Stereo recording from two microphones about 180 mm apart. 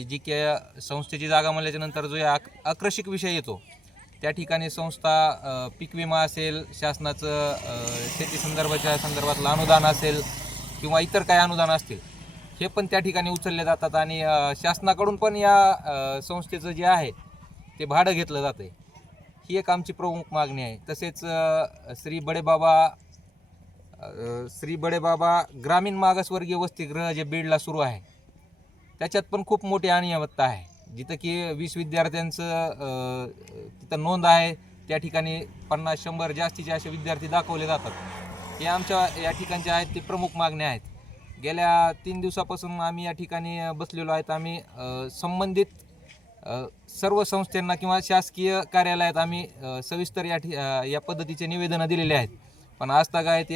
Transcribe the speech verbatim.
जी के संस्थेची जागा म्हणल्याच्या नंतर जो या आकर्षक विषय येतो त्या ठिकाणी संस्था पीक विमा असेल, शासनाचं शेती संदर्भाच्या संदर्भातलं अनुदान असेल किंवा इतर काही अनुदान असतील हे पण त्या ठिकाणी उचलले जातात आणि शासनाकडून पण या संस्थेचं जे आहे ते भाडं घेतलं जातं आहे, ही एक आमची प्रमुख मागणी आहे. तसेच श्री बडेबाबा श्री बडेबाबा ग्रामीण मागासवर्गीय वसतिगृह जे बीडला सुरू आहे त्याच्यात पण खूप मोठी अनियमितता आहे. जिथं की वीस विद्यार्थ्यांचं तिथं नोंद आहे त्या ठिकाणी पन्नास शंभर जास्तीचे असे विद्यार्थी दाखवले जातात. हे आमच्या या ठिकाणचे आहेत ते प्रमुख मागण्या आहेत. गेल्या तीन दिवसापासून आम्ही या ठिकाणी बसलेलो आहेत. आम्ही संबंधित सर्व संस्थांना किंवा शासकीय कार्यालयात आम्ही सविस्तर या या पद्धतीचे निवेदनं दिलेले आहेत, पण आज तक आहेत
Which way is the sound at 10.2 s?
25° right (ahead or behind).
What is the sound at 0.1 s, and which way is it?
Speech, centre (ahead or behind).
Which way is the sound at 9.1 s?
5° right (ahead or behind).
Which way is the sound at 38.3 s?
20° left (ahead or behind).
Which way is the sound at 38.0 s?
Centre (ahead or behind).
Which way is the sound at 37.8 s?
10° right (ahead or behind).